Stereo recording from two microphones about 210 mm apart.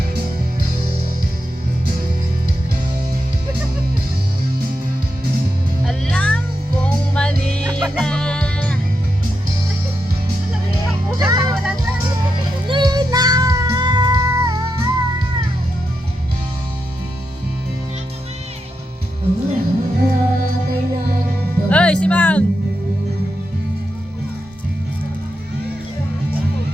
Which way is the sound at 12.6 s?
20° right (ahead or behind).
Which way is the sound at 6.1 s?
5° left (ahead or behind).